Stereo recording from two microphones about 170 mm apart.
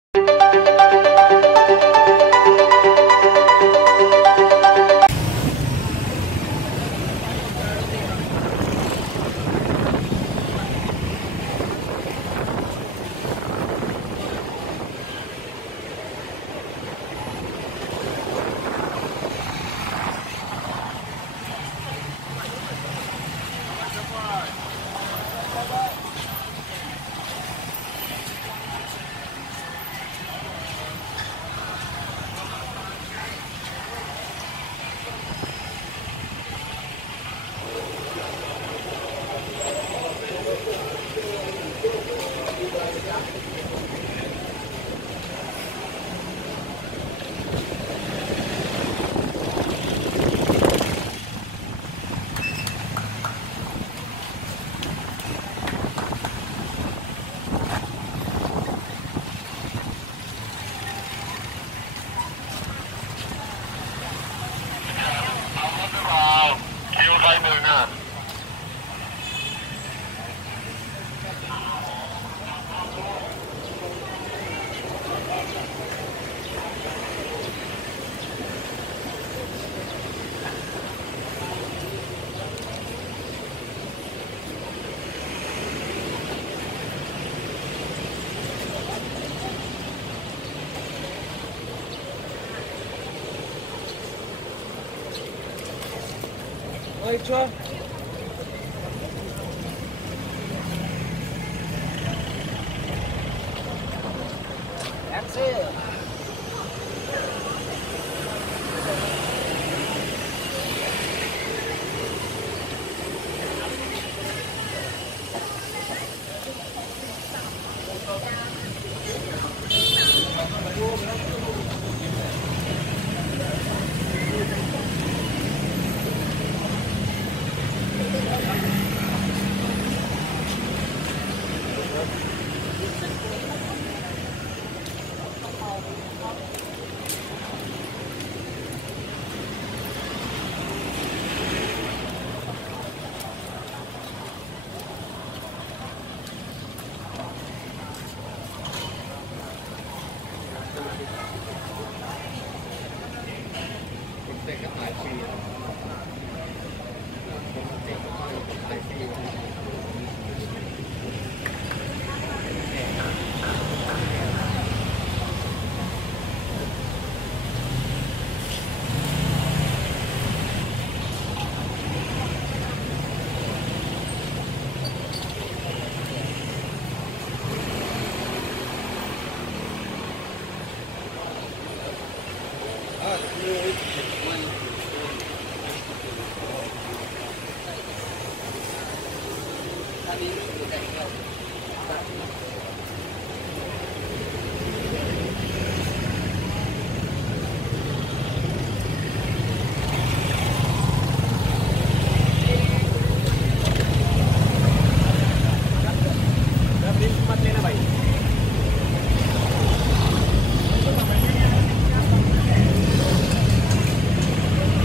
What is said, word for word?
Later. That's it.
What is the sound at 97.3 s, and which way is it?
Speech, 35° right (ahead or behind).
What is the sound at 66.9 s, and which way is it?
Telephone, 55° right (ahead or behind).